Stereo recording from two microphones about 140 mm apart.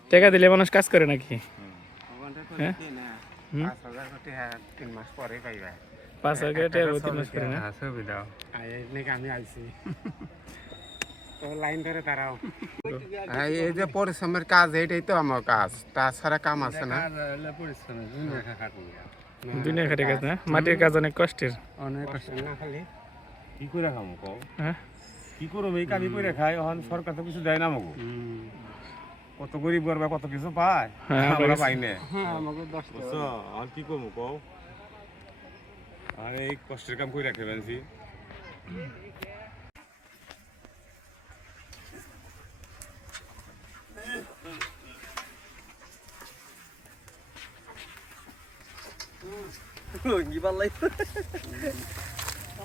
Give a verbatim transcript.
টাকা দিলে মানুষ কাজ করে নাকি? হ্যাঁ তিন মাস পরে পাইবা পাঁচ হাজার টাকা তিন মাস পরে না সুবিধা আমি আইছি তো লাইন ধরে দাঁড়াও। এই যে পরিশ্রমের কাজ এইটাই তো আমার কাজ, তাছাড়া কাম আছে না? দুনিয়া খাটে কাজ না, মাটির কাজ অনেক কষ্টের। অনেক কষ্ট না খালি কি করে খামো কও? হ্যাঁ কি করব এই কামি করে খাই, এখন সরকার তো কিছু দেয় না আমাকে। কত গরিব গরবা কত কিছু পায়, আমরা পাই না। হ্যাঁ আমাকে দশ টাকা আর কি করব কও? আর এই কষ্টের কাম করে রাখতে পারছি। লঙ্গি পাল্লাই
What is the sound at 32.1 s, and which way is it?
Speech, 45° right (ahead or behind).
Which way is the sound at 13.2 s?
Centre (ahead or behind).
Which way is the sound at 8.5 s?
75° right (ahead or behind).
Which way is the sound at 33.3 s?
40° left (ahead or behind).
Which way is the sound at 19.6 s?
5° left (ahead or behind).